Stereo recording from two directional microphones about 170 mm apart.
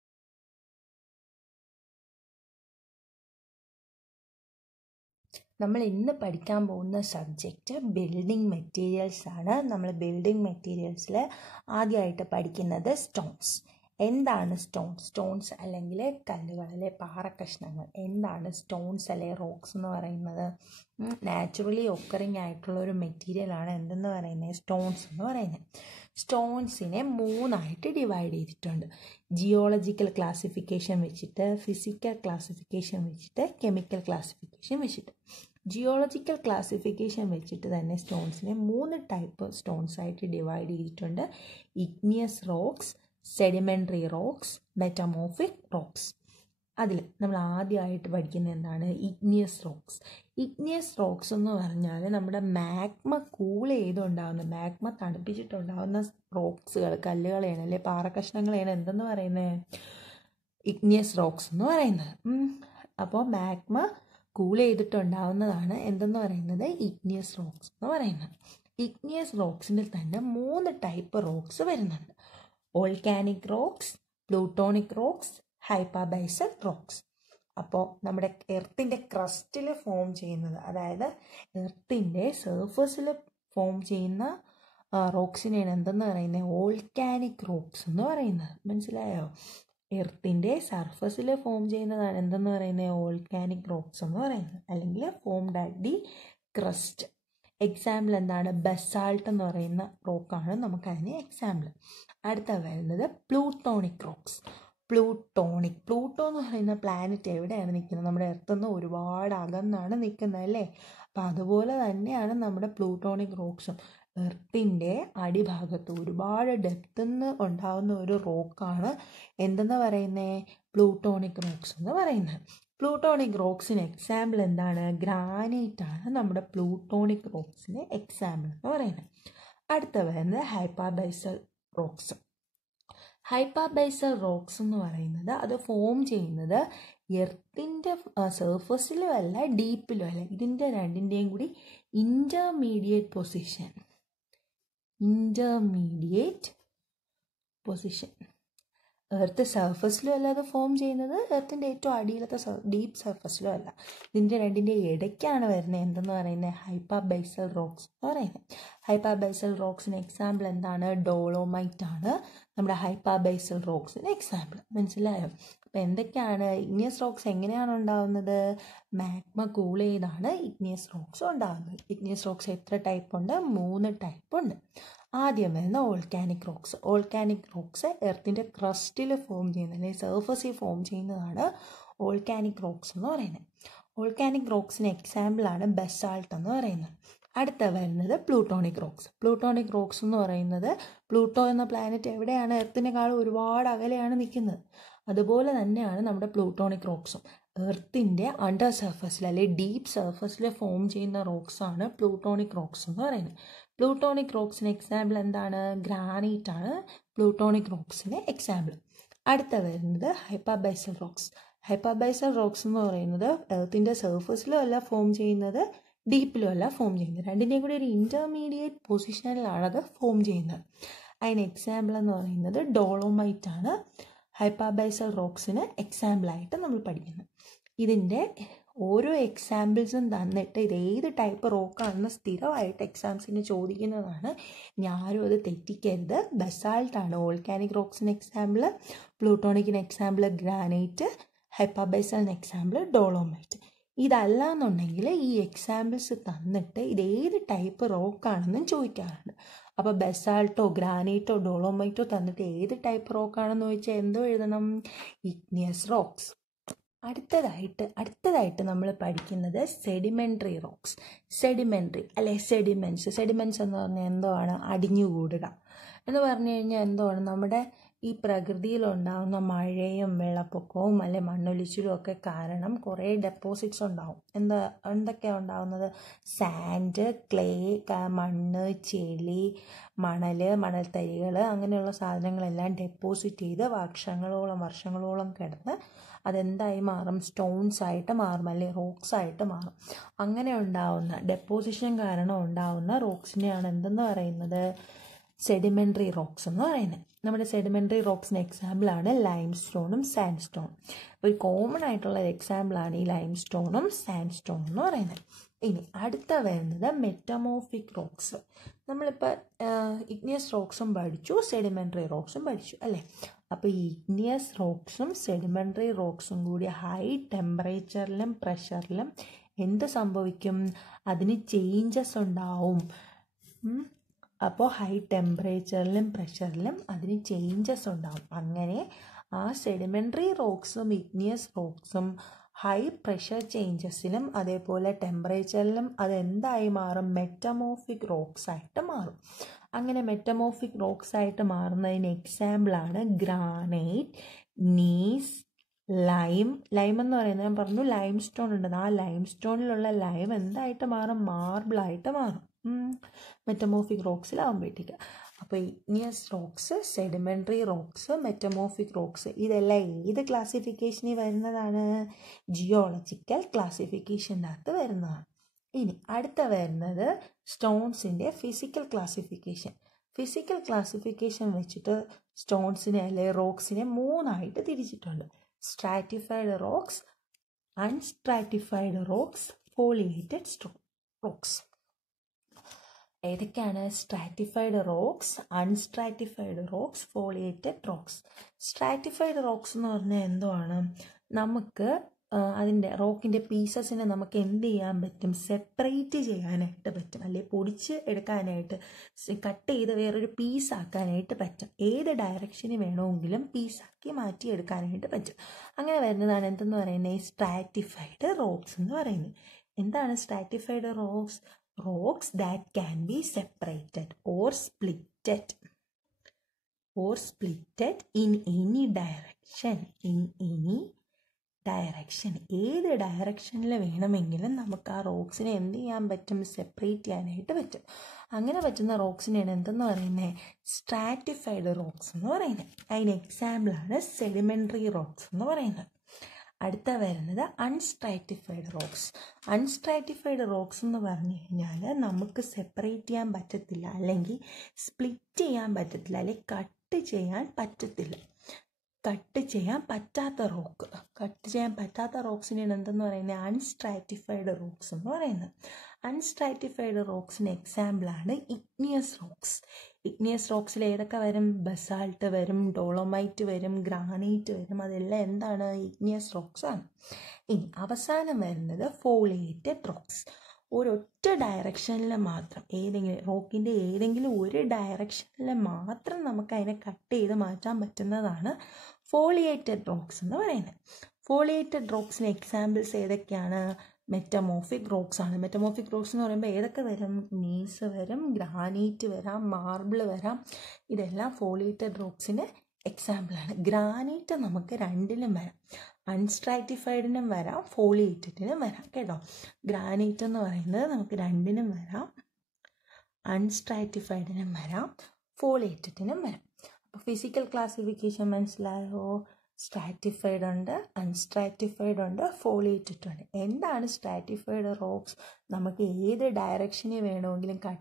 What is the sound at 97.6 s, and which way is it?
A woman's voice, 20° left (ahead or behind).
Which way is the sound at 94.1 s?
30° left (ahead or behind).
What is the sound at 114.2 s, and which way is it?
A woman's voice, 20° left (ahead or behind).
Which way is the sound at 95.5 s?
20° left (ahead or behind).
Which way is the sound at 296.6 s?
35° left (ahead or behind).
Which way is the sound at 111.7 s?
25° left (ahead or behind).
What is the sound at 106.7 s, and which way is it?
A woman's voice, 15° left (ahead or behind).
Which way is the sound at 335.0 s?
40° left (ahead or behind).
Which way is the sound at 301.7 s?
35° left (ahead or behind).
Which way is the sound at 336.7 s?
35° left (ahead or behind).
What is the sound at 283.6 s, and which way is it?
A woman's voice, 35° left (ahead or behind).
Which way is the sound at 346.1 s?
35° left (ahead or behind).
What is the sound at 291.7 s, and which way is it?
A woman's voice, 45° left (ahead or behind).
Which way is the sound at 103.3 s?
20° left (ahead or behind).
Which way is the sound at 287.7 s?
30° left (ahead or behind).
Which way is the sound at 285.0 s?
15° left (ahead or behind).